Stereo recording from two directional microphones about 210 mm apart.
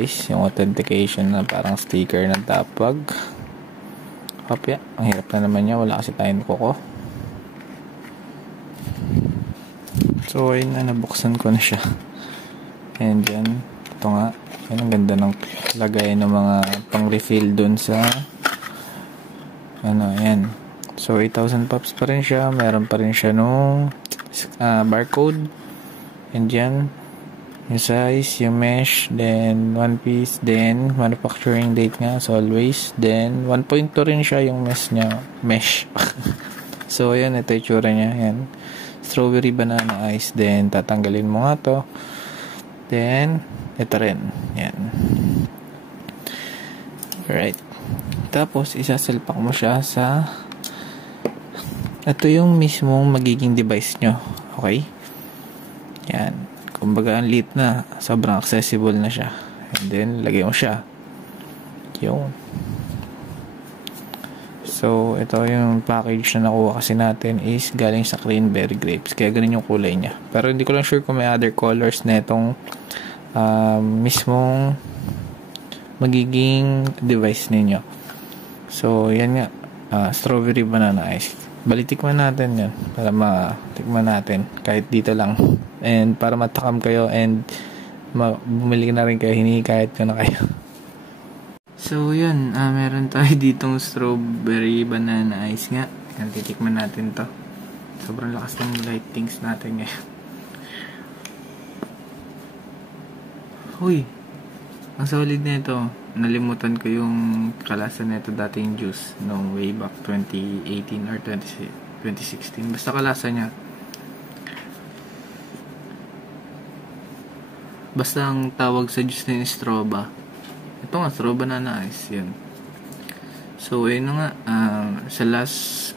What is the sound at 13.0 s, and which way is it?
Speech, 25° right (ahead or behind).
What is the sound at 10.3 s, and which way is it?
Speech, 30° right (ahead or behind).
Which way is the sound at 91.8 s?
5° right (ahead or behind).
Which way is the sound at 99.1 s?
5° left (ahead or behind).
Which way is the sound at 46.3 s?
30° right (ahead or behind).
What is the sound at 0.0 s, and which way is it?
Speech, 25° right (ahead or behind).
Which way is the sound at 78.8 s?
30° right (ahead or behind).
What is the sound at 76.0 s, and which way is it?
Speech, 30° right (ahead or behind).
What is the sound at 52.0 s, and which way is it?
Speech, 25° right (ahead or behind).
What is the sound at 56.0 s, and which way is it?
Speech, 30° right (ahead or behind).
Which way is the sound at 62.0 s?
30° right (ahead or behind).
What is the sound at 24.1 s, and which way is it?
Speech, 30° right (ahead or behind).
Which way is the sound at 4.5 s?
25° right (ahead or behind).